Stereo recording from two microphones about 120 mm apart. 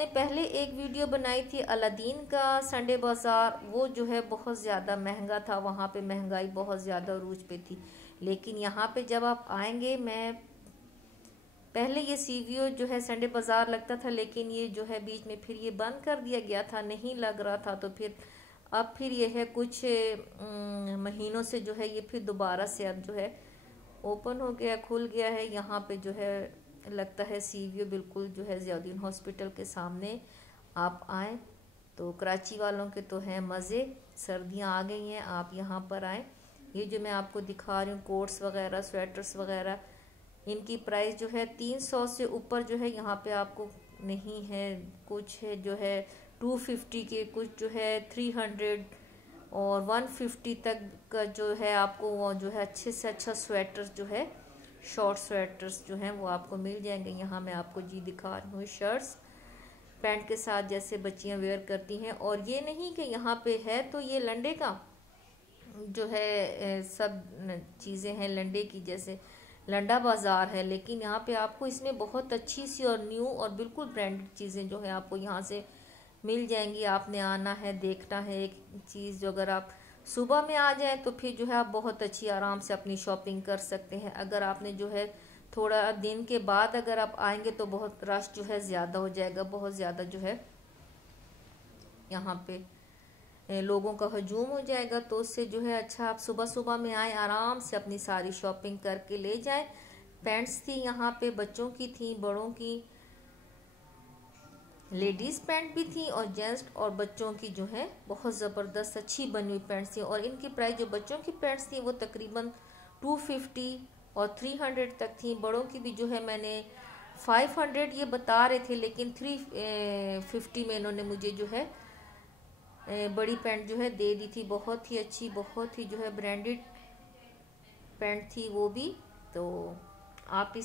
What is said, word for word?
पहले एक वीडियो बनाई थी अलादीन का संडे बाज़ार, वो जो है बहुत ज़्यादा महंगा था, वहाँ पे महंगाई बहुत ज़्यादा अरूज पे थी। लेकिन यहाँ पे जब आप आएंगे, मैं पहले ये सीवीओ जो है संडे बाज़ार लगता था, लेकिन ये जो है बीच में फिर ये बंद कर दिया गया था, नहीं लग रहा था। तो फिर अब फिर ये है कुछ महीनों से जो है ये फिर दोबारा से अब जो है ओपन हो गया, खुल गया है। यहाँ पे जो है लगता है सीवीओ बिल्कुल जो है ज़ियाउद्दीन हॉस्पिटल के सामने आप आएँ तो कराची वालों के तो है मज़े। सर्दियाँ आ गई हैं, आप यहाँ पर आएँ। ये जो मैं आपको दिखा रही हूँ कोट्स वगैरह, स्वेटर्स वगैरह, इनकी प्राइस जो है तीन सौ से ऊपर जो है यहाँ पे आपको नहीं है। कुछ है जो है टू फिफ्टी के, कुछ जो है थ्री हंड्रेड और वन फिफ्टी तक का जो है आपको वो जो है अच्छे से अच्छा स्वेटर्स जो है, शॉर्ट स्वेटर्स जो हैं वो आपको मिल जाएंगे। यहाँ मैं आपको जी दिखा रही हूँ शर्ट्स पैंट के साथ जैसे बच्चियाँ वेयर करती हैं। और ये नहीं कि यहाँ पे है तो ये लंडे का जो है सब चीज़ें हैं लंडे की, जैसे लंडा बाज़ार है, लेकिन यहाँ पे आपको इसमें बहुत अच्छी सी और न्यू और बिल्कुल ब्रांडेड चीज़ें जो है आपको यहाँ से मिल जाएंगी। आपने आना है, देखना है एक चीज़। जो अगर आप सुबह में आ जाएं तो फिर जो है आप बहुत अच्छी आराम से अपनी शॉपिंग कर सकते हैं। अगर आपने जो है थोड़ा दिन के बाद अगर आप आएंगे तो बहुत रश जो है ज़्यादा हो जाएगा, बहुत ज़्यादा जो है यहाँ पे लोगों का हजूम हो जाएगा। तो उससे जो है अच्छा आप सुबह सुबह में आए, आराम से अपनी सारी शॉपिंग करके ले जाएं। पैंट्स थी यहाँ पे, बच्चों की थी, बड़ों की, लेडीज़ पैंट भी थी और जेंट्स और बच्चों की जो है बहुत ज़बरदस्त अच्छी बनी हुई पैंट्स थी। और इनकी प्राइस जो बच्चों की पैंट्स थी वो तकरीबन टू फिफ्टी और थ्री हंड्रेड तक थी। बड़ों की भी जो है मैंने फाइव हंड्रेड ये बता रहे थे, लेकिन थ्री फिफ्टी में इन्होंने मुझे जो है बड़ी पैंट जो है दे दी थी। बहुत ही अच्छी, बहुत ही जो है ब्रांडेड पैंट थी वो भी। तो आप इस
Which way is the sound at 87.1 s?
20° left (ahead or behind).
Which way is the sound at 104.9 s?
20° left (ahead or behind).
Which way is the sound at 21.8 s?
20° left (ahead or behind).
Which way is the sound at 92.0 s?
25° left (ahead or behind).